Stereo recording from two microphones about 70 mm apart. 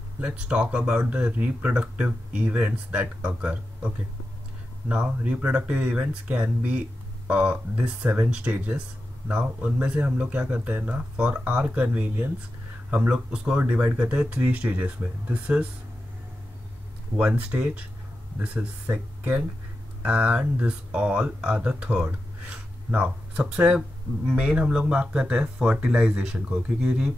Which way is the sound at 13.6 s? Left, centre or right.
Right.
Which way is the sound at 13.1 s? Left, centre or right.
Centre.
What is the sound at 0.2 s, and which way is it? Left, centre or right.
Speech, centre.